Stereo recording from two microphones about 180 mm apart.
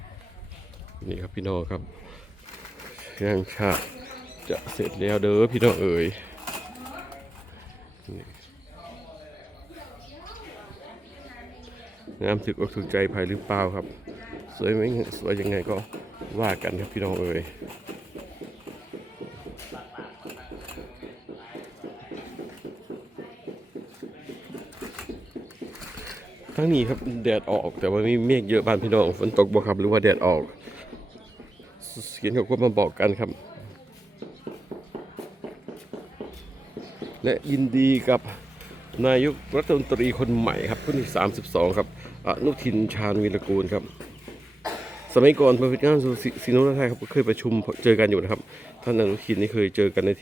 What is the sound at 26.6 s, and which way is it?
Speech, 5° right (ahead or behind).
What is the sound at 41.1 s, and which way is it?
Speech, 5° right (ahead or behind).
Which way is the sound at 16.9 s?
15° right (ahead or behind).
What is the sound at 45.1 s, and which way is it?
Speech, 10° right (ahead or behind).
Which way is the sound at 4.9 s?
5° left (ahead or behind).